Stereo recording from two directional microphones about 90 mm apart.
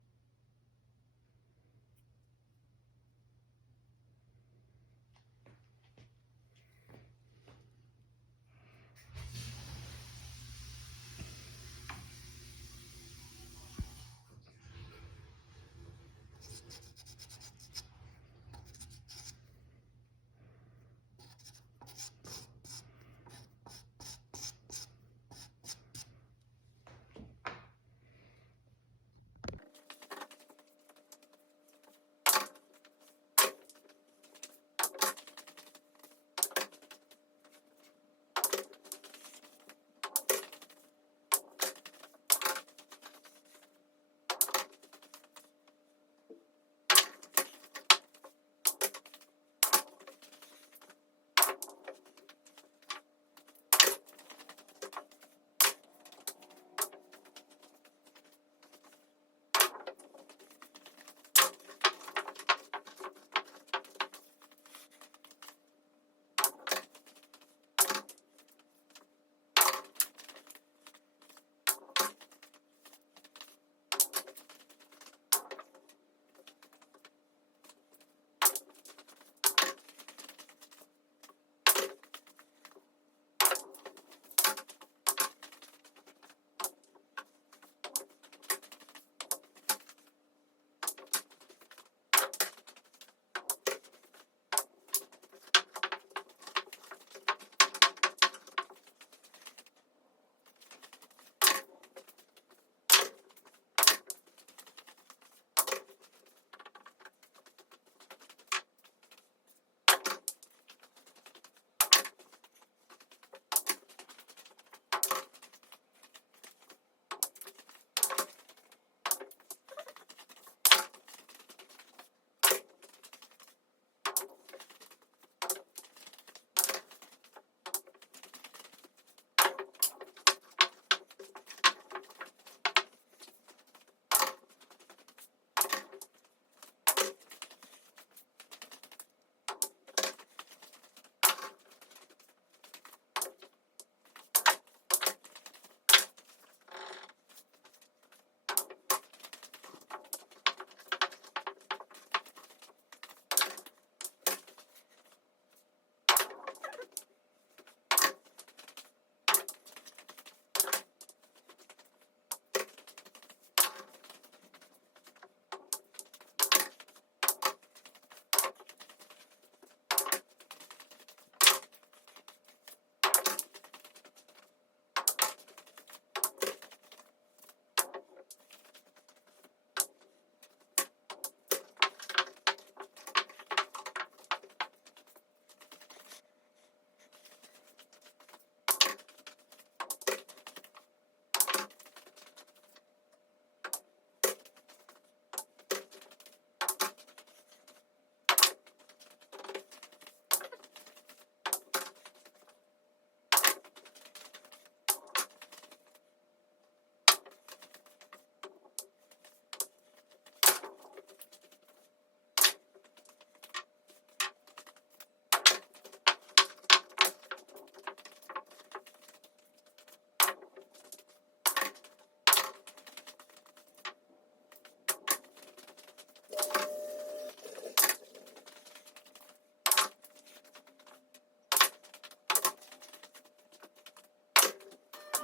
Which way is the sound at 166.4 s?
15° right (ahead or behind).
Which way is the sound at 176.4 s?
15° right (ahead or behind).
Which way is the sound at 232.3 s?
15° right (ahead or behind).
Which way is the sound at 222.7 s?
20° right (ahead or behind).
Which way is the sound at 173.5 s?
15° right (ahead or behind).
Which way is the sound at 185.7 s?
20° right (ahead or behind).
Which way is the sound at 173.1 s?
5° right (ahead or behind).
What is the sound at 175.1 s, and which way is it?
Typing, 20° right (ahead or behind).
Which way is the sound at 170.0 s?
15° right (ahead or behind).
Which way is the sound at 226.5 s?
15° right (ahead or behind).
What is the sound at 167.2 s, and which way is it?
Typewriter, 10° right (ahead or behind).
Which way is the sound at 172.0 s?
20° right (ahead or behind).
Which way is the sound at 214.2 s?
15° right (ahead or behind).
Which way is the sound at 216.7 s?
10° right (ahead or behind).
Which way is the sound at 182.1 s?
15° right (ahead or behind).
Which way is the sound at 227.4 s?
15° right (ahead or behind).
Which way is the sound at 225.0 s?
15° right (ahead or behind).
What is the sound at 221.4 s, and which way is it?
Tick-tock, 15° right (ahead or behind).